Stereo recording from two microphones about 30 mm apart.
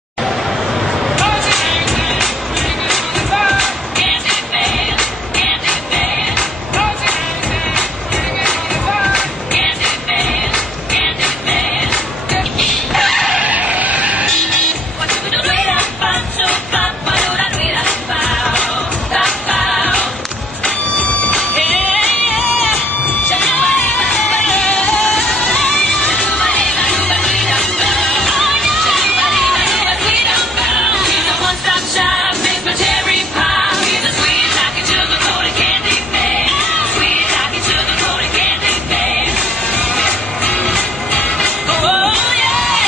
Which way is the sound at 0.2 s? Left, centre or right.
Centre.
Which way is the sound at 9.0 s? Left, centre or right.
Left.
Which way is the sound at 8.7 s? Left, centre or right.
Centre.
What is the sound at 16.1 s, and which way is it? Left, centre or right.
Music, left.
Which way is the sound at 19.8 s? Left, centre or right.
Left.